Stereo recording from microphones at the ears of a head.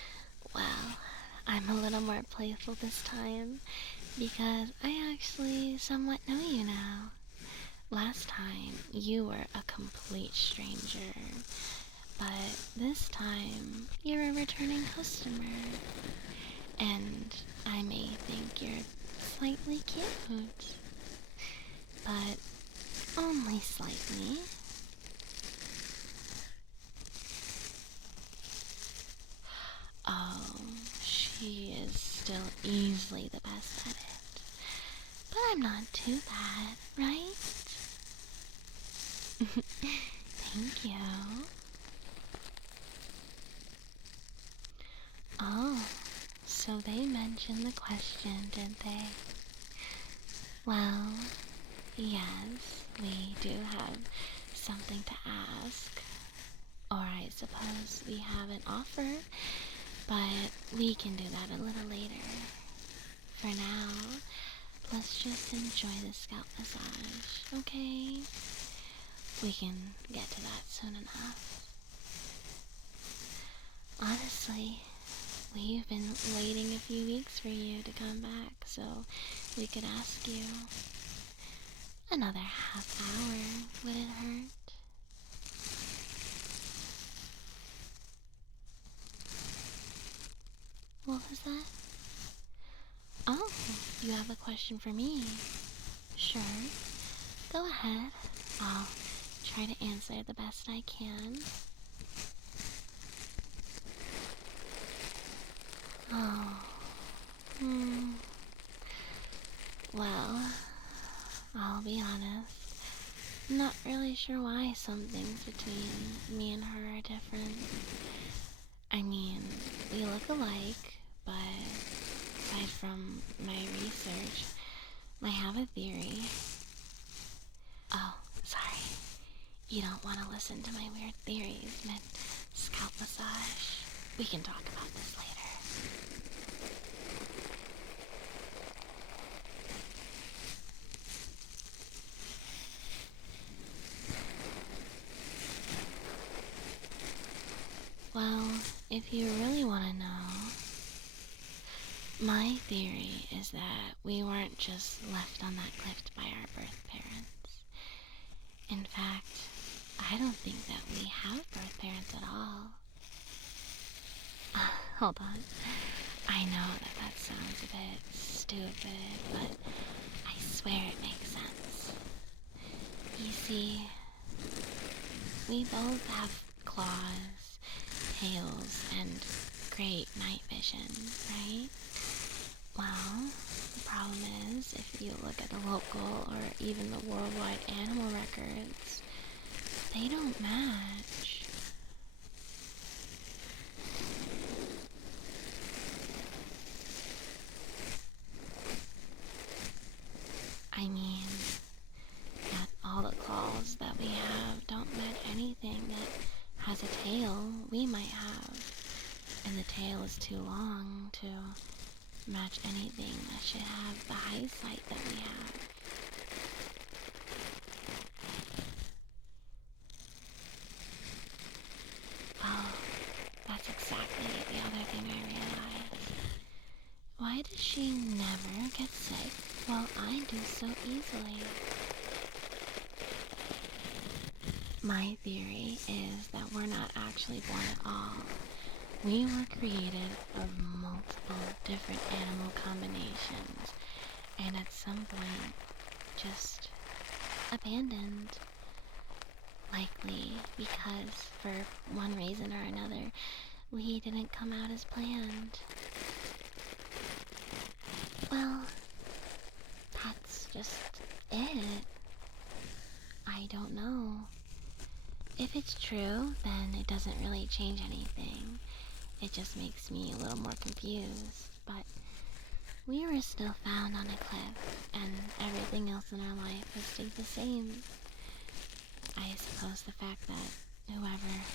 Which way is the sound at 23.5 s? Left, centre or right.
Right.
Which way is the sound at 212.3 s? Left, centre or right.
Right.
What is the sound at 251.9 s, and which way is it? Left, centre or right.
Speech, right.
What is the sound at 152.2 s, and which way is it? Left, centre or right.
Speech, right.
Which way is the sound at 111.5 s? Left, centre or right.
Right.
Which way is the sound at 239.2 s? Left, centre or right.
Right.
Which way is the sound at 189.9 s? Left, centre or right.
Right.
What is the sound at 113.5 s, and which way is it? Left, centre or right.
Speech, right.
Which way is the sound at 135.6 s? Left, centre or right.
Left.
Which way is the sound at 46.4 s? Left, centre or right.
Right.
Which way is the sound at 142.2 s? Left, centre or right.
Left.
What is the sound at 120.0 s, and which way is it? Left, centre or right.
Speech, right.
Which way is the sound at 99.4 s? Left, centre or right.
Right.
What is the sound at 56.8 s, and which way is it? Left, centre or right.
Speech, right.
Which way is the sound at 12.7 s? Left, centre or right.
Right.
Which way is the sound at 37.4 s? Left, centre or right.
Left.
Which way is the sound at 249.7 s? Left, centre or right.
Right.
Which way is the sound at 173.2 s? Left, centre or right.
Right.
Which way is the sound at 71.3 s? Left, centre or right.
Left.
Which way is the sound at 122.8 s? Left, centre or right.
Right.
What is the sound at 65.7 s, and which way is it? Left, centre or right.
Speech, right.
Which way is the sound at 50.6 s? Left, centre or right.
Right.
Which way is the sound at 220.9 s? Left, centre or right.
Left.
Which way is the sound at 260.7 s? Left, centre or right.
Left.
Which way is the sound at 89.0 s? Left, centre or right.
Left.